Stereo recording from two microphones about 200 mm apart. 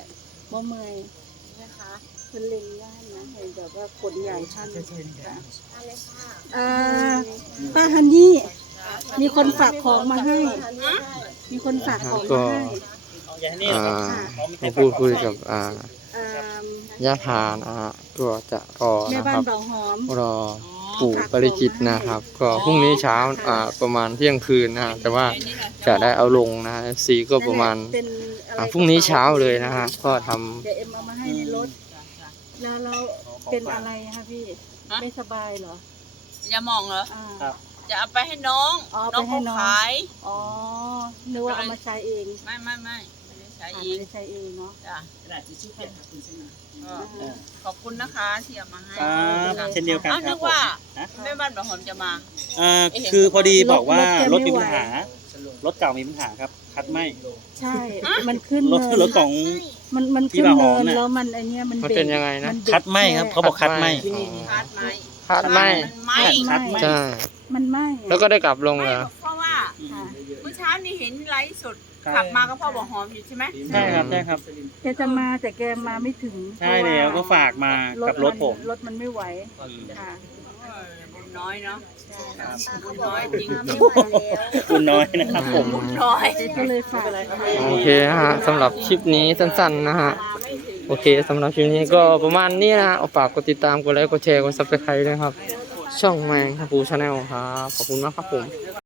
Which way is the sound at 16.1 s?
50° right (ahead or behind).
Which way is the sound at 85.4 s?
10° left (ahead or behind).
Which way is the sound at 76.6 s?
50° right (ahead or behind).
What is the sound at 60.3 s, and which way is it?
Speech, 50° right (ahead or behind).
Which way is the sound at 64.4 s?
55° left (ahead or behind).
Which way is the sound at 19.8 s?
50° right (ahead or behind).